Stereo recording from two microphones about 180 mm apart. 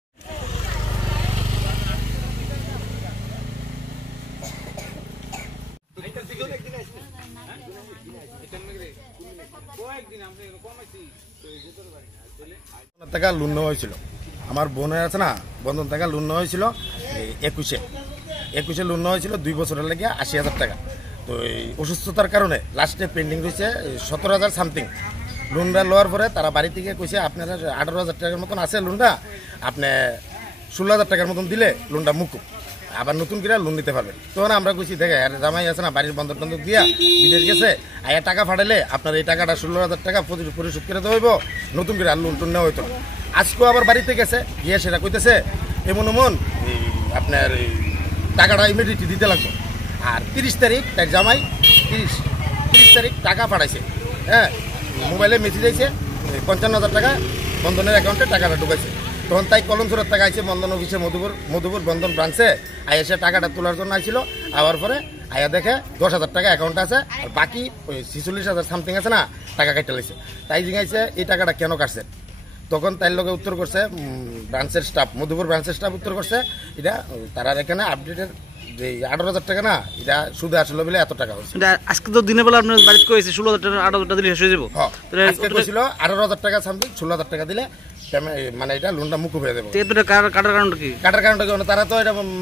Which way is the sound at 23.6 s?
Centre (ahead or behind).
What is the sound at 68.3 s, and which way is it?
Speech, 5° left (ahead or behind).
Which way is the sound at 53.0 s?
Centre (ahead or behind).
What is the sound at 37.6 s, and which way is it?
A man's voice, centre (ahead or behind).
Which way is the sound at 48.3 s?
Centre (ahead or behind).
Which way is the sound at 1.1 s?
40° right (ahead or behind).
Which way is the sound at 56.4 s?
Centre (ahead or behind).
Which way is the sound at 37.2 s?
20° right (ahead or behind).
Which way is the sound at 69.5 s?
5° left (ahead or behind).